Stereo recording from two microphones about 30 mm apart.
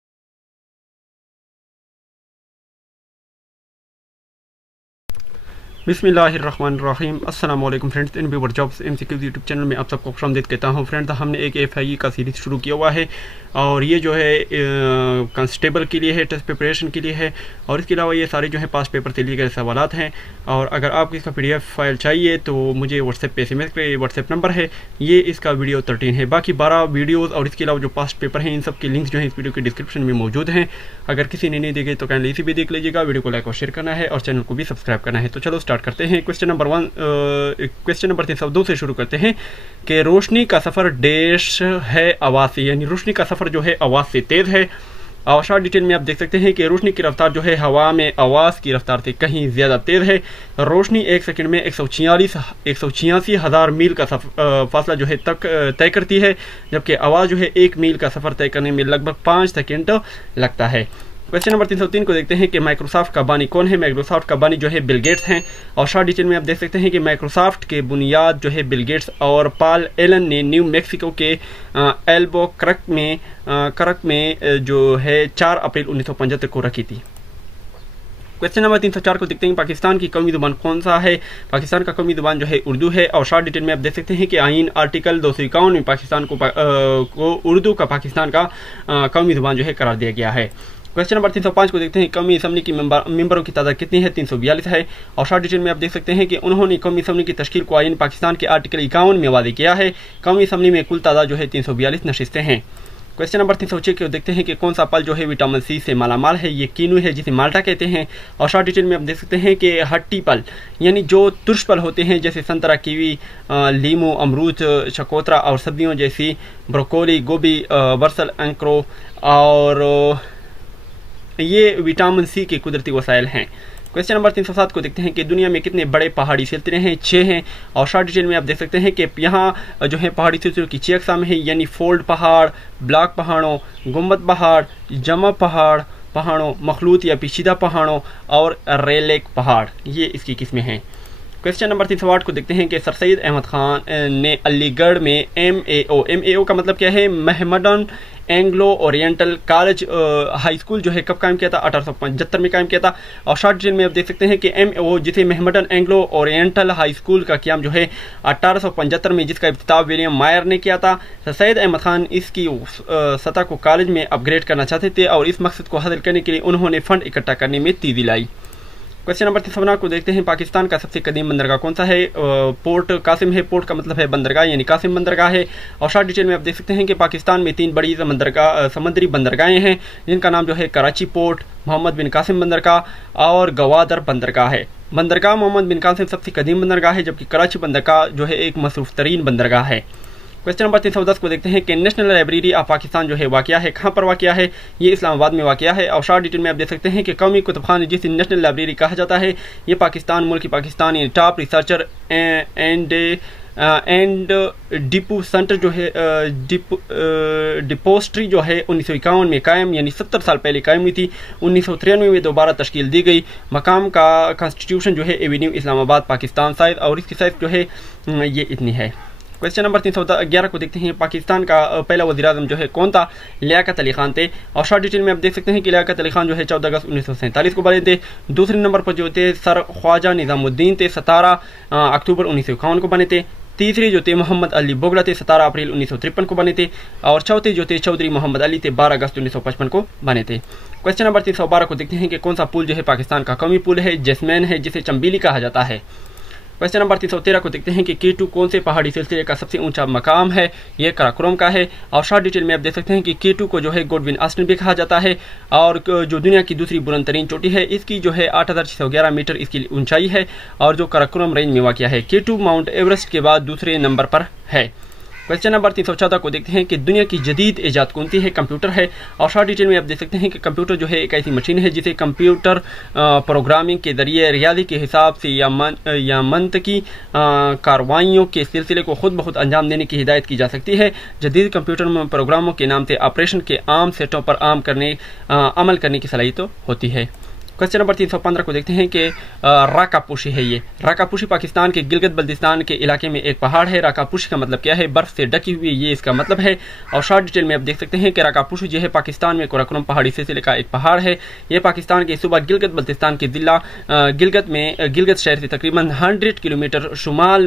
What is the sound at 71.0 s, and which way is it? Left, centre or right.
Speech, centre.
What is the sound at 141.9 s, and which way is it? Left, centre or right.
Speech, centre.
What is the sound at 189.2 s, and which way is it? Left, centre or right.
Speech, centre.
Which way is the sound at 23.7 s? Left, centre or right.
Centre.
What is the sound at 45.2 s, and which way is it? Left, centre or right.
Speech, centre.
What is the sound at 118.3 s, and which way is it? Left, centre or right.
Speech, centre.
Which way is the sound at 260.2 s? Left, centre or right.
Centre.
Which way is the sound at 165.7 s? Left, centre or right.
Centre.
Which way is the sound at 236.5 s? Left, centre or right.
Centre.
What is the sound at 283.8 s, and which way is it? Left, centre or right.
Speech, centre.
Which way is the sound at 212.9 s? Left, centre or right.
Centre.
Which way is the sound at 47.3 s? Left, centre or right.
Centre.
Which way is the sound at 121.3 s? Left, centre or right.
Centre.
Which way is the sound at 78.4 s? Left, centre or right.
Centre.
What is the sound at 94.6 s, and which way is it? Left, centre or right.
Speech, centre.